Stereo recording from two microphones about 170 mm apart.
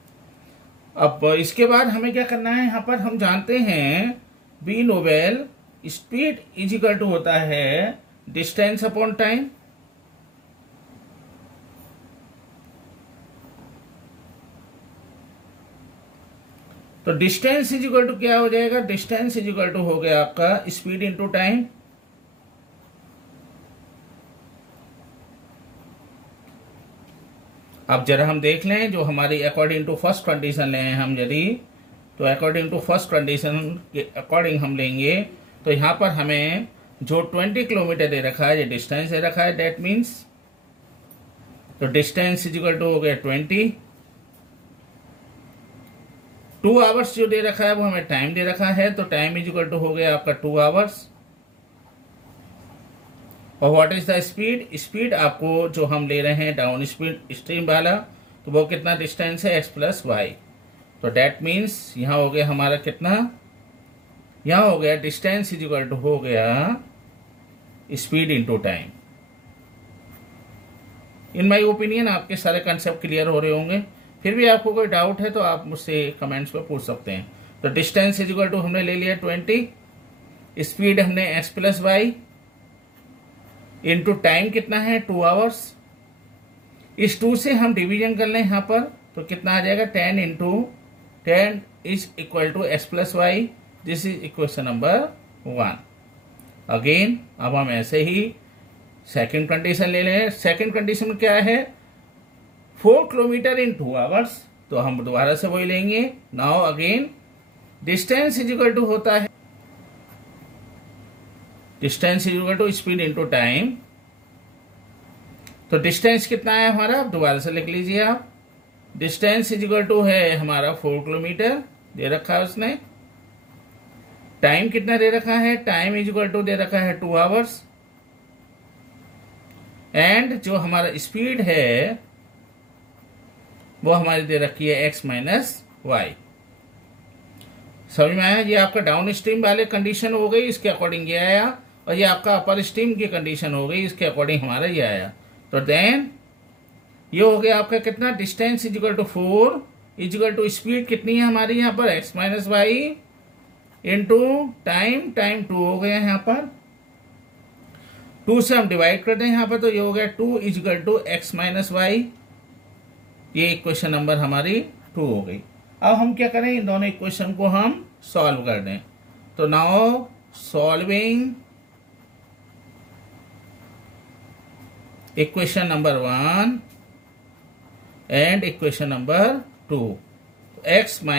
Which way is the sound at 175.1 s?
60° right (ahead or behind).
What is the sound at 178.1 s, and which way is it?
Speech, 60° right (ahead or behind).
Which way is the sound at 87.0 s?
65° right (ahead or behind).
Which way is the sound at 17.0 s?
70° right (ahead or behind).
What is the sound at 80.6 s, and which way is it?
Speech, 60° right (ahead or behind).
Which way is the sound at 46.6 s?
65° right (ahead or behind).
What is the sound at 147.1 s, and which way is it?
Speech, 65° right (ahead or behind).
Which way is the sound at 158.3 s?
70° right (ahead or behind).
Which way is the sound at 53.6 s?
60° right (ahead or behind).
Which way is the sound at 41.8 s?
65° right (ahead or behind).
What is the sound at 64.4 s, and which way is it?
Speech, 65° right (ahead or behind).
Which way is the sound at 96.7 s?
65° right (ahead or behind).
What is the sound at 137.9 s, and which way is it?
Speech, 60° right (ahead or behind).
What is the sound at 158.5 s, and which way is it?
Speech, 65° right (ahead or behind).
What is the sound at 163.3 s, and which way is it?
Speech, 65° right (ahead or behind).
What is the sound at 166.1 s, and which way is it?
Speech, 65° right (ahead or behind).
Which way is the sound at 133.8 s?
65° right (ahead or behind).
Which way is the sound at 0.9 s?
65° right (ahead or behind).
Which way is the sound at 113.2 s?
60° right (ahead or behind).